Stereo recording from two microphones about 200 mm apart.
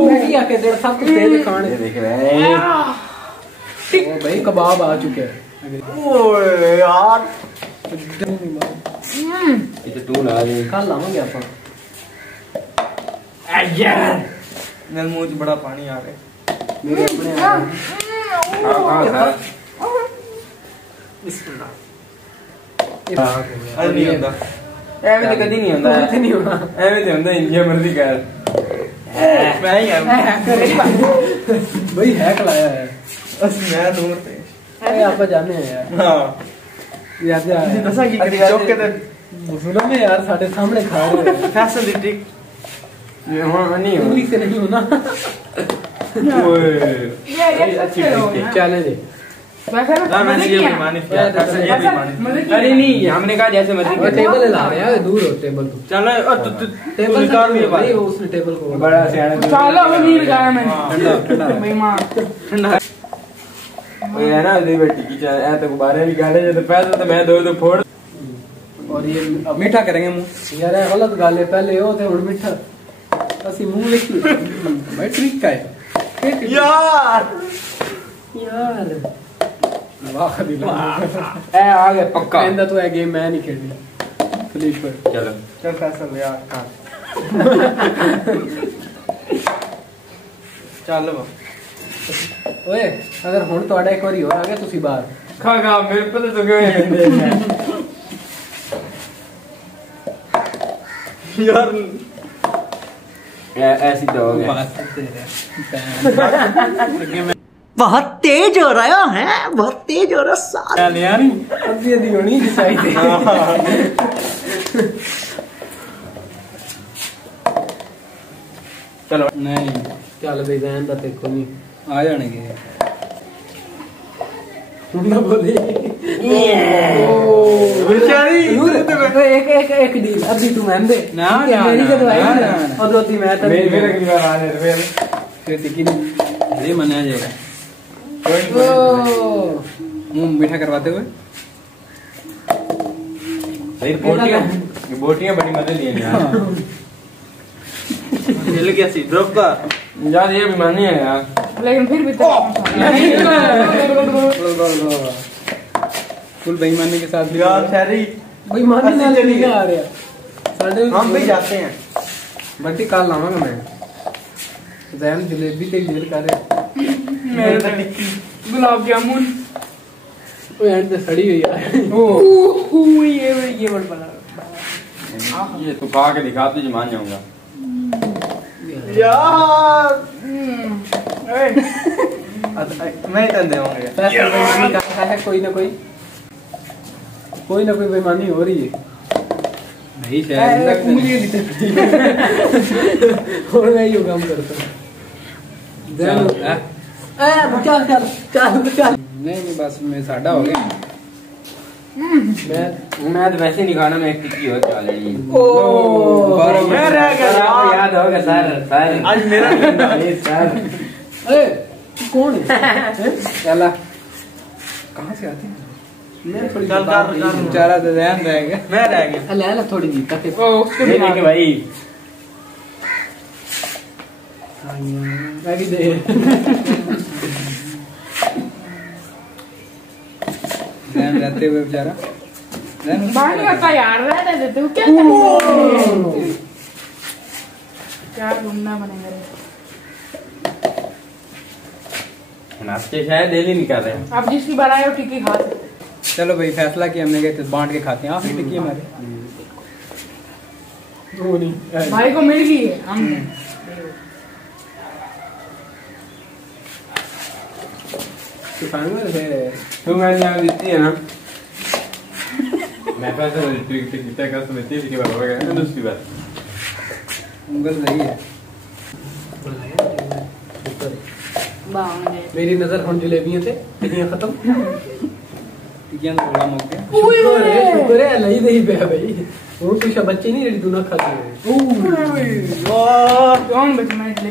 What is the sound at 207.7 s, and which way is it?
A woman's voice, 10° left (ahead or behind).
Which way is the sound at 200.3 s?
Centre (ahead or behind).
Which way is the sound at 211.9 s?
10° left (ahead or behind).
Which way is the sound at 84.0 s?
Centre (ahead or behind).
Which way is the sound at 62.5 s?
Centre (ahead or behind).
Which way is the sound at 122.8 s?
Centre (ahead or behind).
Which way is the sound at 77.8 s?
10° right (ahead or behind).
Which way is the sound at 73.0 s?
5° right (ahead or behind).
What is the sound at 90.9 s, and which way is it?
Speech, 15° right (ahead or behind).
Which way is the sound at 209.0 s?
5° right (ahead or behind).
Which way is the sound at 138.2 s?
Centre (ahead or behind).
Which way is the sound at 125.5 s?
5° left (ahead or behind).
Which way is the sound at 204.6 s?
5° left (ahead or behind).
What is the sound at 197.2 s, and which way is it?
A woman's voice, 5° left (ahead or behind).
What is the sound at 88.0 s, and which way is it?
Chuckle, 10° left (ahead or behind).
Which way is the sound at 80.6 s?
5° right (ahead or behind).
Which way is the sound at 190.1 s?
Centre (ahead or behind).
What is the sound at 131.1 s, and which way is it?
Speech, centre (ahead or behind).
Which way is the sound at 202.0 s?
20° right (ahead or behind).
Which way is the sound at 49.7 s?
5° right (ahead or behind).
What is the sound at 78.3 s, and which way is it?
Speech, 10° left (ahead or behind).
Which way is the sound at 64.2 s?
15° left (ahead or behind).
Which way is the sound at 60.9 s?
Centre (ahead or behind).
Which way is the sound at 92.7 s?
10° left (ahead or behind).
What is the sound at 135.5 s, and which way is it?
Speech, centre (ahead or behind).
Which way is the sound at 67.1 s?
15° left (ahead or behind).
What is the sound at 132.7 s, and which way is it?
Speech, 15° left (ahead or behind).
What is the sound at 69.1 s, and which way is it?
Speech, centre (ahead or behind).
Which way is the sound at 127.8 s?
Centre (ahead or behind).